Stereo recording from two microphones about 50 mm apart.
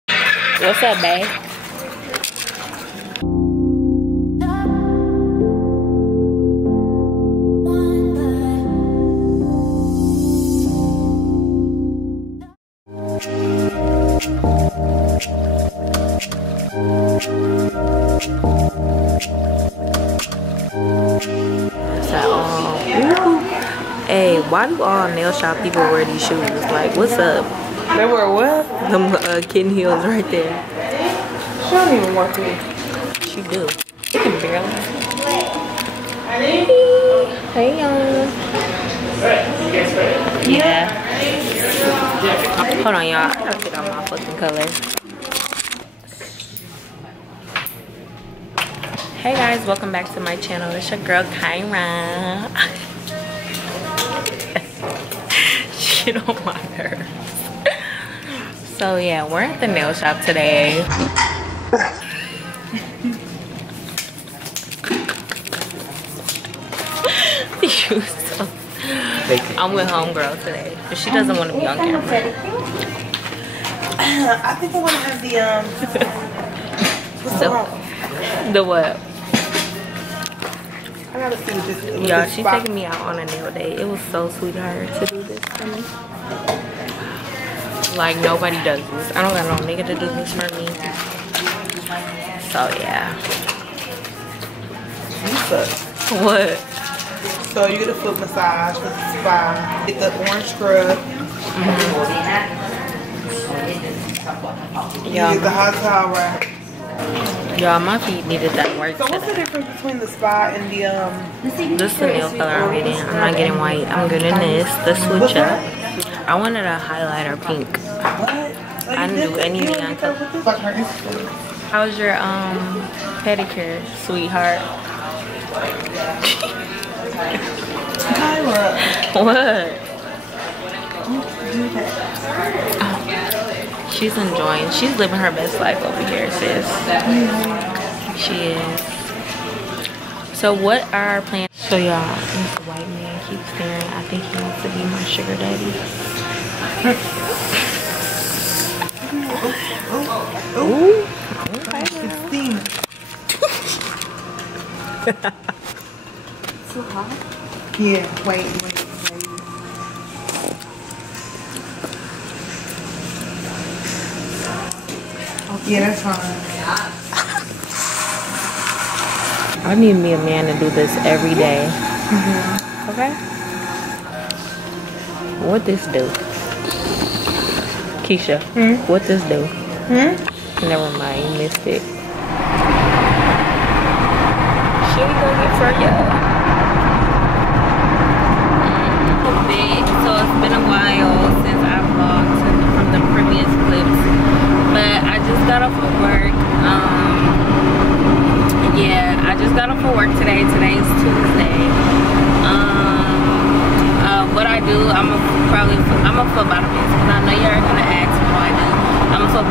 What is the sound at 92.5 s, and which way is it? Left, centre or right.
Speech, centre.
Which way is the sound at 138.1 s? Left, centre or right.
Centre.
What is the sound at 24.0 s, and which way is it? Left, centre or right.
Speech, centre.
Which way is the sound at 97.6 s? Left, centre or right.
Right.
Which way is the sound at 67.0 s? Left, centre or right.
Centre.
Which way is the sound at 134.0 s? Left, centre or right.
Centre.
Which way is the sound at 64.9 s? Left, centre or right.
Centre.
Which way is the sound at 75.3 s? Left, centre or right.
Right.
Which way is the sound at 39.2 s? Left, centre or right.
Right.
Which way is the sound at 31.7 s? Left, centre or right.
Right.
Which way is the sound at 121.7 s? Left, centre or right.
Centre.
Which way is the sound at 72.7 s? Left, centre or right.
Right.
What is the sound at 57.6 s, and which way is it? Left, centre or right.
A woman's voice, centre.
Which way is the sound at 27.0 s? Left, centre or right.
Centre.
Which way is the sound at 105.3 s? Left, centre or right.
Right.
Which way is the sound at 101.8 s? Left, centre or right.
Right.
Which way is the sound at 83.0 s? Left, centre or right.
Centre.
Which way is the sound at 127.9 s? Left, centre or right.
Right.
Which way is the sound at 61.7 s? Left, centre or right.
Centre.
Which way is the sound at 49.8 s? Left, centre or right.
Centre.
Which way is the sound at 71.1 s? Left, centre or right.
Centre.